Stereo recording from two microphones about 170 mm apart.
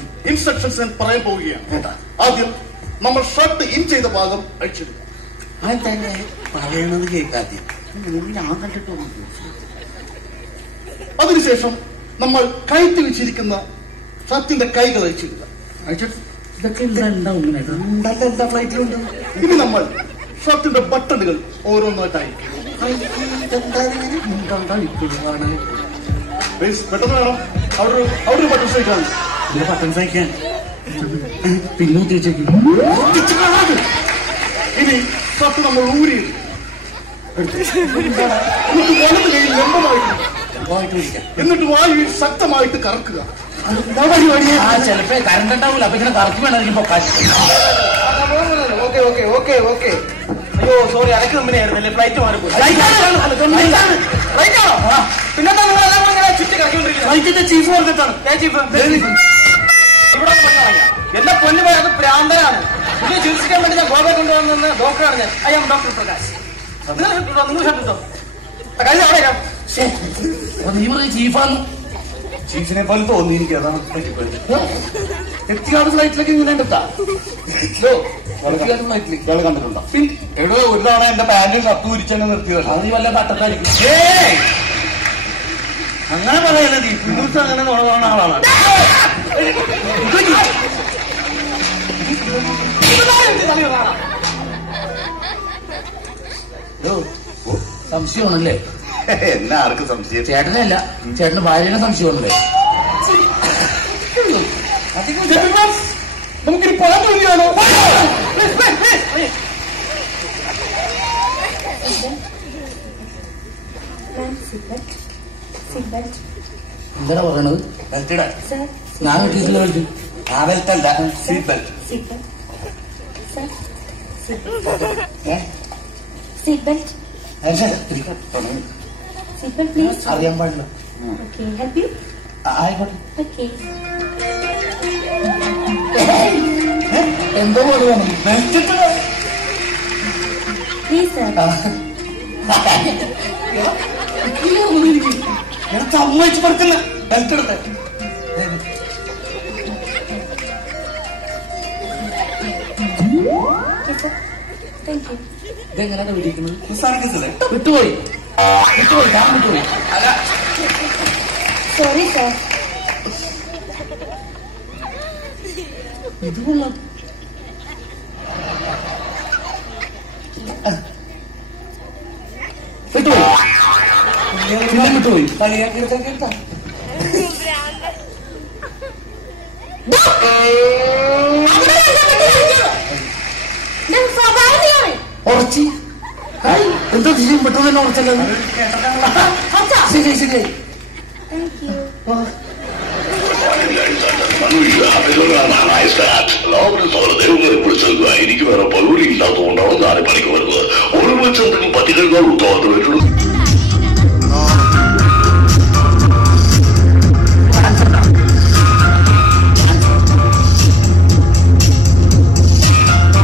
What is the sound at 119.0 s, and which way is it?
A woman's voice, 35° left (ahead or behind).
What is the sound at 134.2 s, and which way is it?
Music, 35° left (ahead or behind).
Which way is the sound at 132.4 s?
35° left (ahead or behind).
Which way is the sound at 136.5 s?
35° left (ahead or behind).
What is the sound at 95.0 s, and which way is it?
Music, 65° left (ahead or behind).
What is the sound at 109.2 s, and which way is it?
Vehicle, 35° left (ahead or behind).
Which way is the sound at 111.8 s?
35° left (ahead or behind).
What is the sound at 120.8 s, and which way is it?
A woman's voice, 35° left (ahead or behind).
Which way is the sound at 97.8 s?
35° left (ahead or behind).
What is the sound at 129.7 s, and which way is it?
A woman's voice, 35° left (ahead or behind).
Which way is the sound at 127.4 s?
35° left (ahead or behind).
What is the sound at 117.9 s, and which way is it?
Speech, 35° left (ahead or behind).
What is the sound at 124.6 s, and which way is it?
A woman's voice, 35° left (ahead or behind).